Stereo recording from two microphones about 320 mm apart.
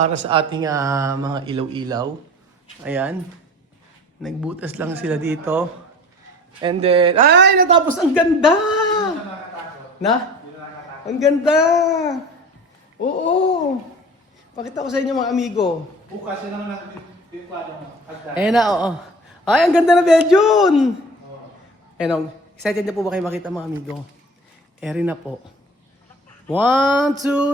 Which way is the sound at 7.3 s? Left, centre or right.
Right.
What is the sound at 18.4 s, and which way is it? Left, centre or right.
Speech, centre.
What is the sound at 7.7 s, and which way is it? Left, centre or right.
Speech, centre.